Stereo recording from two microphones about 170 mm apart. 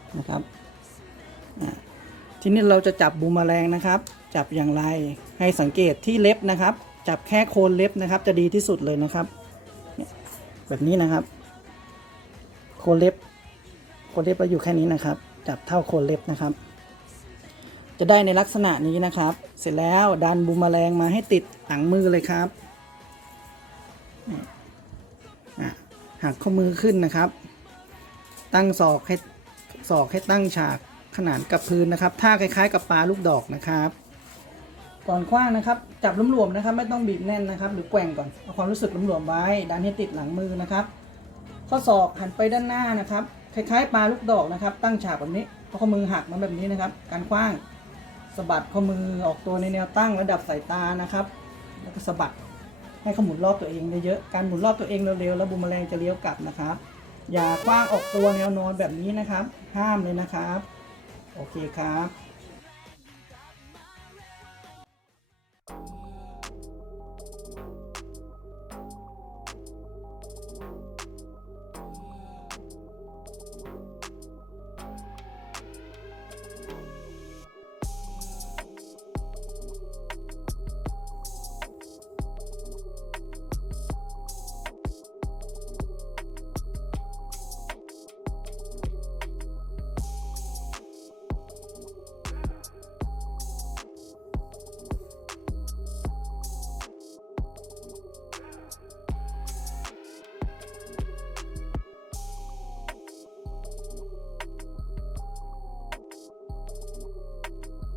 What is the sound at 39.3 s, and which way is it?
A woman's voice, 35° right (ahead or behind).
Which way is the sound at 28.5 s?
60° right (ahead or behind).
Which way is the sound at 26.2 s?
60° right (ahead or behind).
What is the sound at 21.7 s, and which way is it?
A woman's voice, 50° right (ahead or behind).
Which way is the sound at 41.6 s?
30° right (ahead or behind).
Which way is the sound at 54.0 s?
35° right (ahead or behind).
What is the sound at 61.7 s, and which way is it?
Speech, 40° right (ahead or behind).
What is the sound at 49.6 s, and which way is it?
Speech, 40° right (ahead or behind).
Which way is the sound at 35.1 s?
30° right (ahead or behind).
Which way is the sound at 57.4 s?
Centre (ahead or behind).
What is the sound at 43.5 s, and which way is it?
Speech, 30° right (ahead or behind).